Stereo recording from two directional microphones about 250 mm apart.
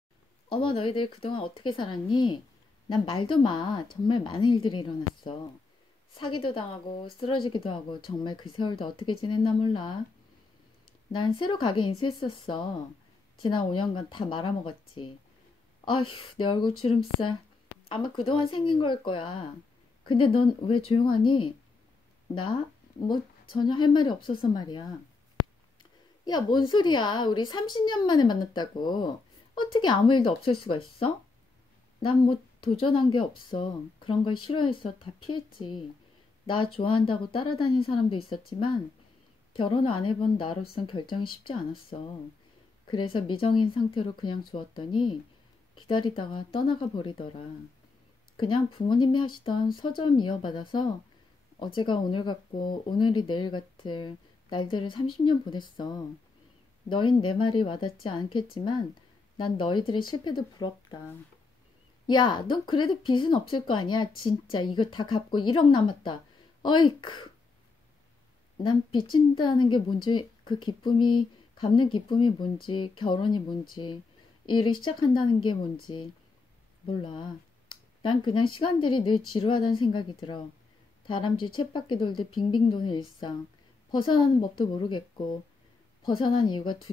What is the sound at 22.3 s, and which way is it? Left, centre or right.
A woman's voice, centre.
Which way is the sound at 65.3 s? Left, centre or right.
Centre.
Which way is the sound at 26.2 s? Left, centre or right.
Centre.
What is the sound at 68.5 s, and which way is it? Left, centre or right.
A woman's voice, centre.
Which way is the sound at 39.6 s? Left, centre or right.
Centre.